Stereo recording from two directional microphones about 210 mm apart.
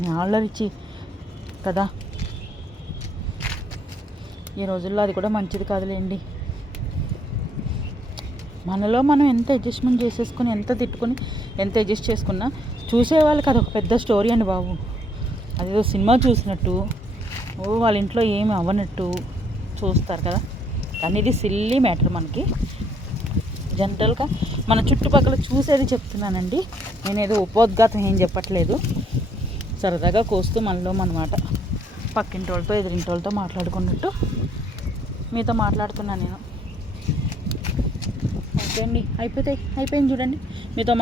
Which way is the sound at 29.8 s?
20° right (ahead or behind).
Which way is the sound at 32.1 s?
Centre (ahead or behind).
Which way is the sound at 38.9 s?
20° right (ahead or behind).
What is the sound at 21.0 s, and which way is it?
Speech, 30° right (ahead or behind).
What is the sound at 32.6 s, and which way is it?
Speech, 20° right (ahead or behind).